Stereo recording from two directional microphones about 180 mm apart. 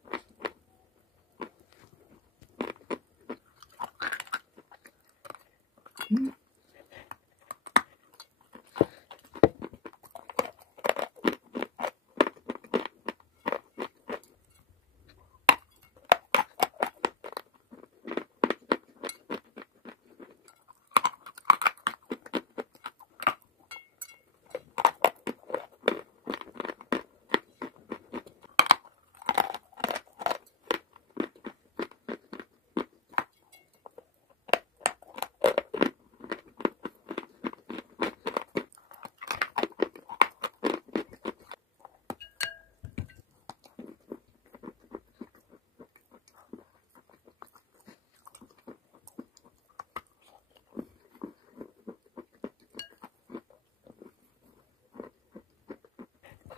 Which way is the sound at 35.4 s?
25° right (ahead or behind).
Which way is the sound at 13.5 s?
25° right (ahead or behind).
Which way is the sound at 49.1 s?
20° right (ahead or behind).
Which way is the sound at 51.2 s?
20° right (ahead or behind).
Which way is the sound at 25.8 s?
25° right (ahead or behind).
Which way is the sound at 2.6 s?
25° right (ahead or behind).